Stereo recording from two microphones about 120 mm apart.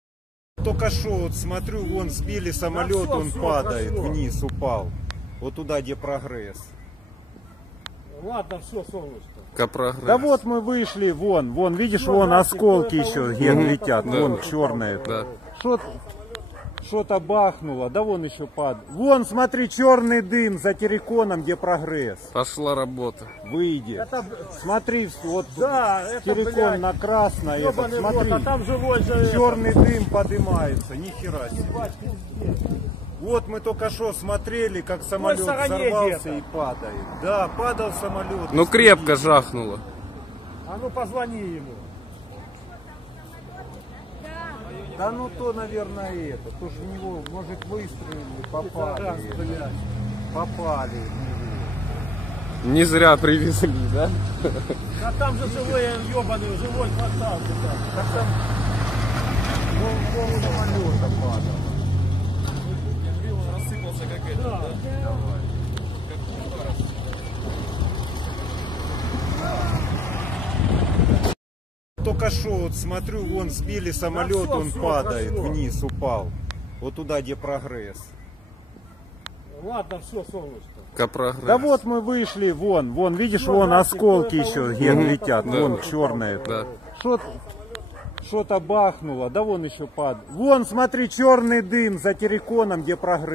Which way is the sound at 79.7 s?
40° left (ahead or behind).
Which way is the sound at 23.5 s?
40° left (ahead or behind).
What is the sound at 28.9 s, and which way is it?
Speech, 40° left (ahead or behind).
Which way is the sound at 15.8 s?
Centre (ahead or behind).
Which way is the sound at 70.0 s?
20° left (ahead or behind).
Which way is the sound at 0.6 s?
Centre (ahead or behind).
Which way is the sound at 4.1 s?
20° left (ahead or behind).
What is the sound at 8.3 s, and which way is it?
Speech, 40° left (ahead or behind).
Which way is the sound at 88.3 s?
55° left (ahead or behind).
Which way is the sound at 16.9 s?
50° left (ahead or behind).